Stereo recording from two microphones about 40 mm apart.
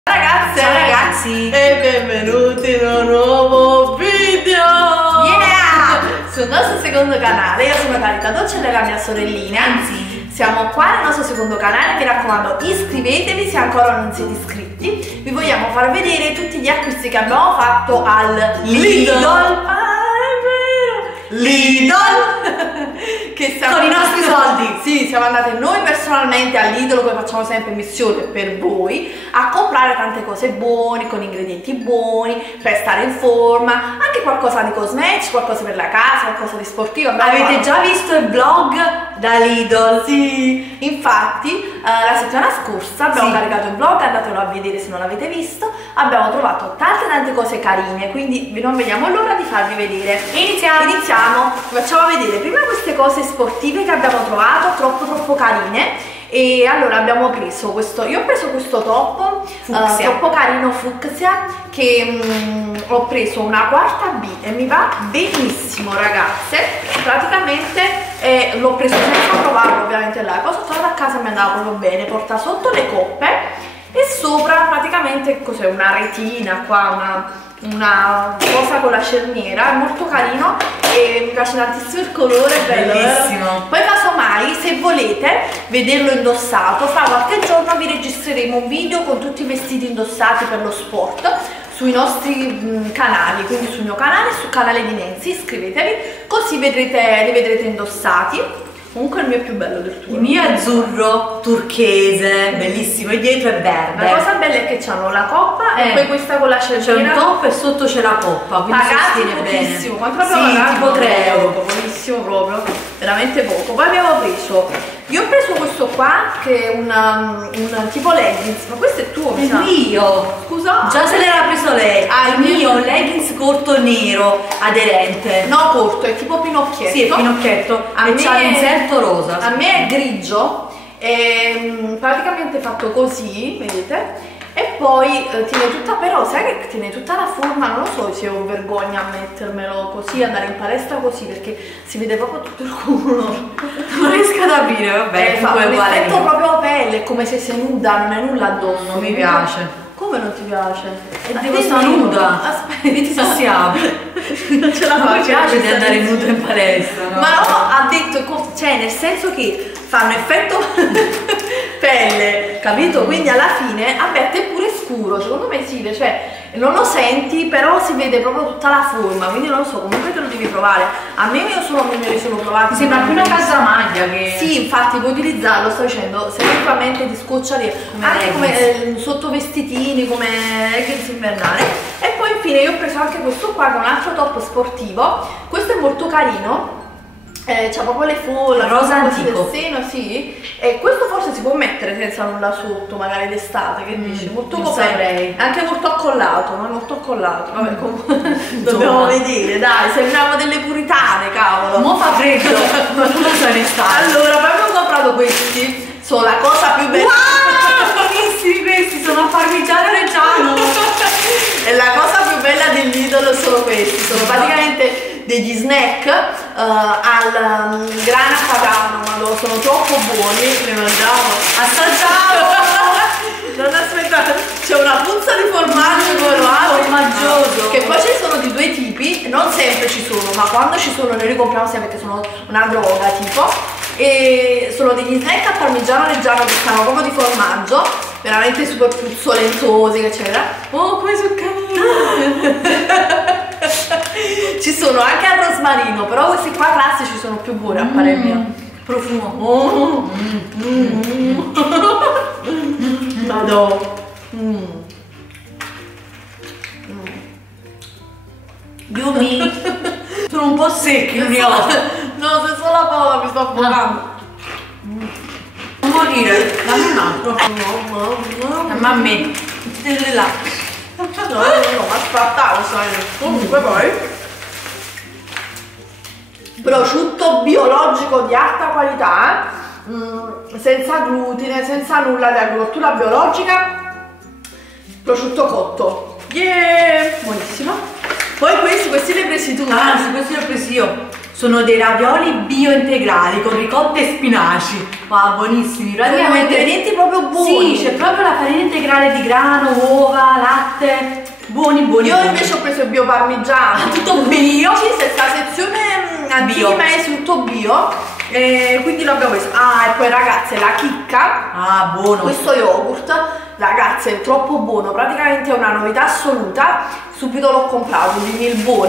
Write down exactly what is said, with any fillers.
Ragazze, ciao ragazzi e benvenuti in un nuovo video. Yeah! Sul nostro secondo canale. Io sono Carita Doccia e la mia sorellina. Anzi, siamo qua nel nostro secondo canale. Mi raccomando, iscrivetevi se ancora non siete iscritti. Vi vogliamo far vedere tutti gli acquisti che abbiamo fatto al Lidl. Lidl. Ah, è vero, Lidl. Che siamo con i nostri soldi. Sì, siamo andate noi personalmente al Lidl, come facciamo sempre in missione per voi, a comprare tante cose buone, con ingredienti buoni, per stare in forma, anche qualcosa di cosmetici, qualcosa per la casa, qualcosa di sportivo. Avete fatto. già visto il vlog da Lidl? Sì, infatti uh, la settimana scorsa abbiamo sì. caricato il vlog, andatelo a vedere se non l'avete visto. Abbiamo trovato tante tante cose carine, quindi non vediamo l'ora di farvi vedere. Iniziamo! Iniziamo, vi facciamo vedere prima queste cose sportive che abbiamo trovato, troppo troppo carine. E allora abbiamo preso questo, io ho preso questo top uh, troppo carino fucsia, che um, ho preso una quarta B e mi va benissimo, ragazze. Praticamente eh, l'ho preso senza provarlo ovviamente là, poi sono tornata a casa e mi andava proprio bene. Porta sotto le coppe e sopra praticamente cos'è, una retina qua, una, una cosa con la cerniera, è molto carino e mi piace tantissimo il colore, è bello, bellissimo. Vero? Poi casomai se volete vederlo indossato, fra qualche giorno vi registreremo un video con tutti i vestiti indossati per lo sport sui nostri mh, canali, quindi sul mio canale e sul canale di Nancy. Iscrivetevi così vedrete, li vedrete indossati. Comunque il mio è più bello del tuo. Il mio è azzurro turchese, bellissimo, e dietro è verde. La cosa bella è che hanno la coppa eh. e poi questa con la cerniera. C'è un top e sotto c'è la coppa, quindi pagati pochissimo. Quanto proprio sì, pagato? Tipo tre euro, pochissimo proprio, veramente poco. Poi abbiamo preso, io ho preso questo qua che è una, un tipo leggings, ma questo è tuo, mi sa. È mio. Scusa? Già se l'era preso lei. Ah, il mio leggings corto nero, aderente. No, corto, è tipo pinocchietto. Sì, è pinocchietto. A e c'ha l'inserto rosa. A me è grigio, è praticamente fatto così, vedete? E poi eh, tiene tutta, però sai che tiene tutta la forma, non lo so se ho vergogna a mettermelo così, andare in palestra così, perché si vede proprio tutto il culo. Non riesco ad aprire, vabbè, fa un effetto proprio pelle, è come se sei nuda, non è nulla addosso. Non mi piace. Come non ti piace? E devo stare nuda. Aspetta, vedi se si apre. Non ce la faccio. Non mi piace di andare nuda in palestra, no? Ma no, ha detto, cioè nel senso che fanno effetto pelle, capito? Quindi alla fine a me è pure scuro, secondo me si vede, cioè non lo senti, però si vede proprio tutta la forma, quindi non lo so, comunque te lo devi provare. A me io solo me li sono provati. Mi sembra più una calzamaglia che... Sì, infatti puoi utilizzarlo, sto dicendo, se eventualmente ti scoccia lì, anche come eh, sotto vestitini, come leggings invernale. E poi infine io ho preso anche questo qua, che è un altro top sportivo. Questo è molto carino. Eh, c'ha proprio le folle, rosa antico del seno, sì. E questo forse si può mettere senza nulla sotto, magari d'estate, che mm, dici? Molto coperto, anche molto accollato, no? Molto accollato. Vabbè, comunque dobbiamo vedere, dai, sembriamo delle puritane, cavolo. Mo fa freddo, ma non lo so in estate. Allora, proprio ho comprato questi, sono la cosa più bella. Wow, buonissimi questi, sono a parmigiano reggiano. E la cosa più bella del Lidl sono questi, sono praticamente degli snack uh, al um, grana padano, ma sono troppo buoni, li mangiamo, assaggiamo. Non aspettate, c'è una puzza di formaggio formaggioso, che poi ci sono di due tipi, non sempre ci sono, ma quando ci sono noi li compriamo sempre perché sono una droga tipo. E sono degli snack a parmigiano reggiano che stanno proprio di formaggio, veramente super puzzolentosi, eccetera. Oh, come sono carini! Ci sono anche al rosmarino, però questi qua classici sono più buoni a parer mio. Profumo. Oh. Mm. Mm. Madonna. Mm. Mm. Yumi. Sono un po' secchi, non ne ho. No, se solo la parola mi sto affogando. Non morire, dammi un altro. Dammi a me. Stelle là. No, no, no, ma aspettavo, sai. Comunque poi prosciutto biologico di alta qualità, mm, senza glutine, senza nulla di agricoltura biologica, prosciutto cotto. Yeah! Buonissimo. Poi questi, questi li hai presi tu? Ah, sì, questi li ho presi io. Sono dei ravioli bio integrali con ricotta e spinaci. Wow, buonissimi. Praticamente ingredienti proprio buoni. Sì, c'è proprio la farina integrale di grano, uova, latte. Buoni, buoni. Io buoni. Invece ho preso il bio parmigiano. Tutto bio? Sì, c'è questa sezione antichi maesi, tutto bio. E quindi l'abbiamo preso. Ah, e poi ragazze, la chicca. Ah, buono. Questo yogurt, ragazze, è troppo buono. Praticamente è una novità assoluta. Subito l'ho comprato di Milbone.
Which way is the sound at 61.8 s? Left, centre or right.
Centre.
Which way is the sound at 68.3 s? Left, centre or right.
Centre.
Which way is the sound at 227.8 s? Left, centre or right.
Centre.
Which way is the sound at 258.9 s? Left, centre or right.
Centre.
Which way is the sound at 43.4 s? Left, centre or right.
Centre.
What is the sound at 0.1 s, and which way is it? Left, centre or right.
Music, centre.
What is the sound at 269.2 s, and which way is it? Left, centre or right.
A woman's voice, centre.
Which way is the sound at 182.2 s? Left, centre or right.
Centre.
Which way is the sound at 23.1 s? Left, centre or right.
Centre.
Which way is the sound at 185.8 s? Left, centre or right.
Centre.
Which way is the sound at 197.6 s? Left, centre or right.
Centre.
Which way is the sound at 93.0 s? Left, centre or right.
Centre.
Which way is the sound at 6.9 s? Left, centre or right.
Centre.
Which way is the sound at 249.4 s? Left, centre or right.
Centre.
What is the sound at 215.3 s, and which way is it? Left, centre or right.
A woman's voice, centre.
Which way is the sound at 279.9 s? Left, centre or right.
Centre.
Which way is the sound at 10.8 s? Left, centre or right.
Centre.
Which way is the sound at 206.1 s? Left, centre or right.
Centre.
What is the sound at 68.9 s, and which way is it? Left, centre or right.
A woman's voice, centre.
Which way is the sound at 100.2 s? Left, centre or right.
Centre.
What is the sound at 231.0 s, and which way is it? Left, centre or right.
A woman's voice, centre.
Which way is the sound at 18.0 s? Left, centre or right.
Centre.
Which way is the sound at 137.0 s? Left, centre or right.
Centre.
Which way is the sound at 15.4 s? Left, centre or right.
Centre.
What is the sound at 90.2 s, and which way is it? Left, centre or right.
A woman's voice, centre.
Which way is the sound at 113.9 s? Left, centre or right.
Centre.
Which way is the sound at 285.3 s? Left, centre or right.
Centre.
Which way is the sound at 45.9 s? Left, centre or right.
Centre.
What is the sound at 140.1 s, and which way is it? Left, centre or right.
A woman's voice, centre.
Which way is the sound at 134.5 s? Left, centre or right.
Centre.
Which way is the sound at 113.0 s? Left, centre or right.
Centre.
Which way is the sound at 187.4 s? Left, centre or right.
Centre.